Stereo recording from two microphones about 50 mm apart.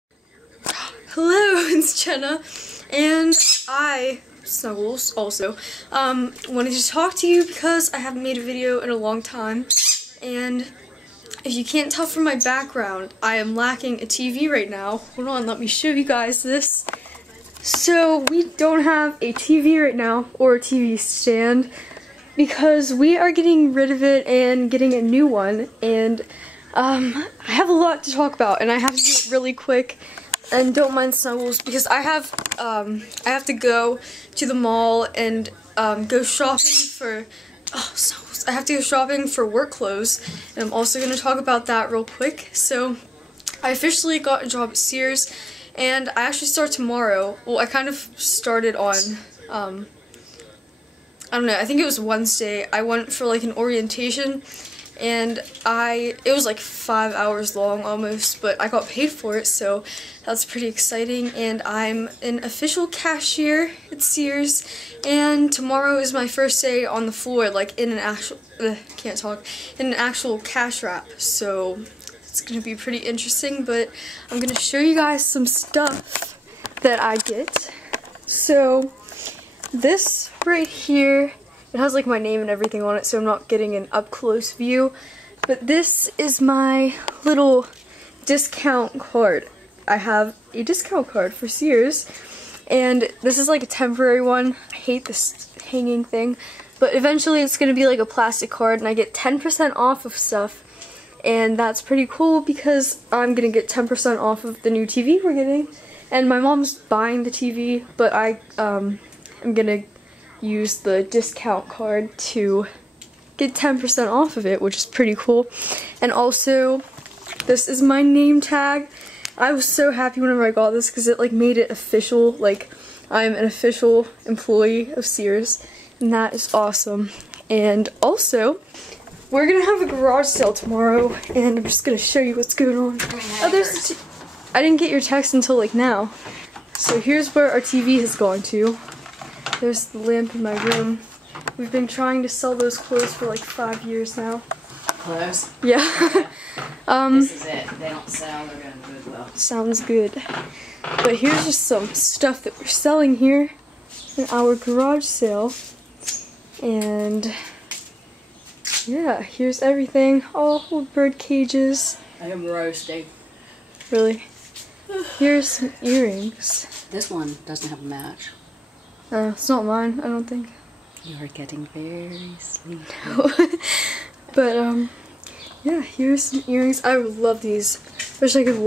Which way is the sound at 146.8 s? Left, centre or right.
Centre.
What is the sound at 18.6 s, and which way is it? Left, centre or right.
Speech, centre.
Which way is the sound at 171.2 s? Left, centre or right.
Right.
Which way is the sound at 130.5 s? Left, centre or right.
Right.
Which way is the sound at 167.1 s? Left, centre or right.
Right.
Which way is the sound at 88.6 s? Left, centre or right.
Right.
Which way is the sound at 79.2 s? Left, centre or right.
Right.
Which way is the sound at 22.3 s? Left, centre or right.
Centre.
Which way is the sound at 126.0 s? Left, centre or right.
Right.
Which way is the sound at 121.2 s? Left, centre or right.
Right.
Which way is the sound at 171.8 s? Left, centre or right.
Right.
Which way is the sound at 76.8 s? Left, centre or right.
Right.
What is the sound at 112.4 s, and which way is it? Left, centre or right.
Speech, right.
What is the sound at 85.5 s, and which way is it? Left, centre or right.
Speech, right.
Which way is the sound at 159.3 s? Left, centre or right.
Centre.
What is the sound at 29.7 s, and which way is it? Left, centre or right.
Speech, centre.